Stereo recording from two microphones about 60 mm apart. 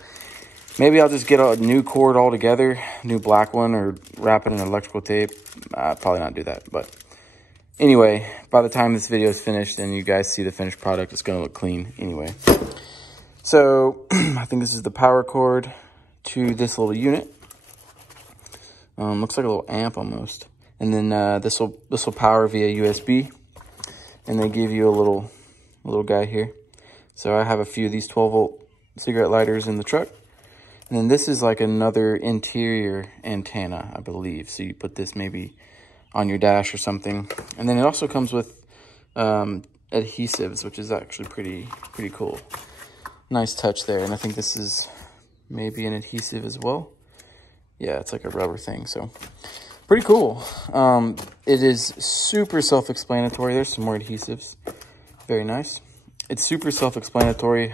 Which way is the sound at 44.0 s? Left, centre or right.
Left.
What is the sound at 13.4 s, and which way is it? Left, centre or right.
Speech, left.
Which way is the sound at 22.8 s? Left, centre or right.
Left.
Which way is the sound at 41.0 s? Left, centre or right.
Left.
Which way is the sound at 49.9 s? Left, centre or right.
Left.